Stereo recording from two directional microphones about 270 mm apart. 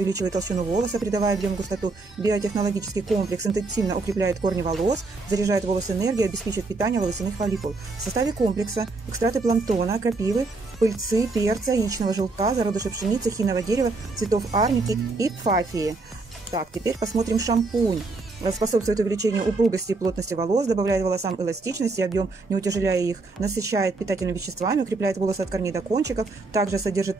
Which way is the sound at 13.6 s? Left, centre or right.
Centre.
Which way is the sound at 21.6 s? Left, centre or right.
Centre.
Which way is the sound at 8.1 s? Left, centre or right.
Centre.